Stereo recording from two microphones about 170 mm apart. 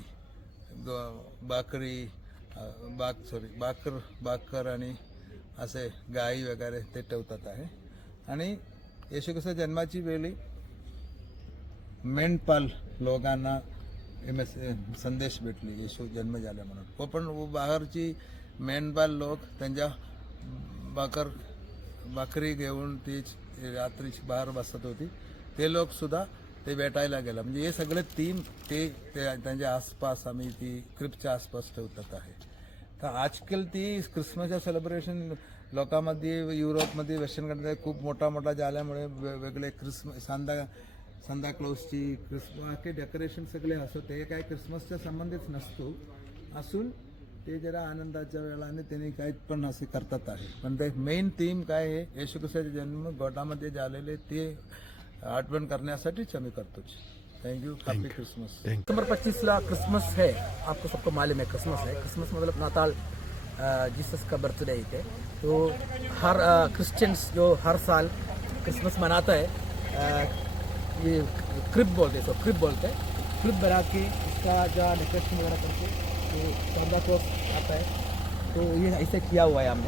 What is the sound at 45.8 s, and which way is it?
A man's voice, 45° left (ahead or behind).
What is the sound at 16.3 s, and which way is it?
A man's voice, 20° left (ahead or behind).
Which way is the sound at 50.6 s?
15° left (ahead or behind).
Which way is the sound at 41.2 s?
60° left (ahead or behind).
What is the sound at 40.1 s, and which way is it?
A man's voice, 30° left (ahead or behind).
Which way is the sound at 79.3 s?
15° left (ahead or behind).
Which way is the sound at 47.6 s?
75° left (ahead or behind).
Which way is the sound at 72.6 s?
25° left (ahead or behind).